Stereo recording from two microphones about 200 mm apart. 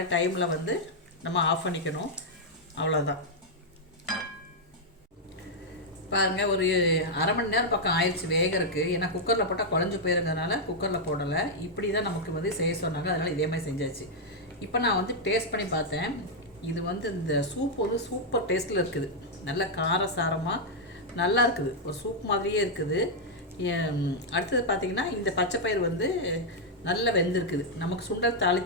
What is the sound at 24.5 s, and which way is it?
A woman's voice, 65° left (ahead or behind).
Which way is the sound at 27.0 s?
60° left (ahead or behind).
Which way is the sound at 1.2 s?
65° left (ahead or behind).